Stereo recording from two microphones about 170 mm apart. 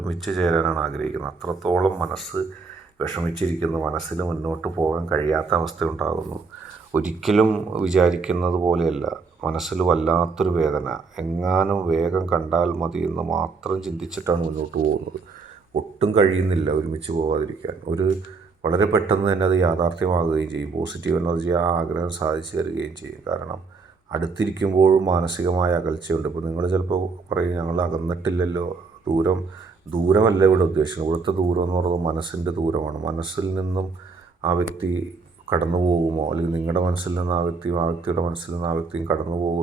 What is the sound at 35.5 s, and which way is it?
Speech, 30° right (ahead or behind).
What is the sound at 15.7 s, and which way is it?
Speech, 40° right (ahead or behind).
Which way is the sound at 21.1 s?
20° right (ahead or behind).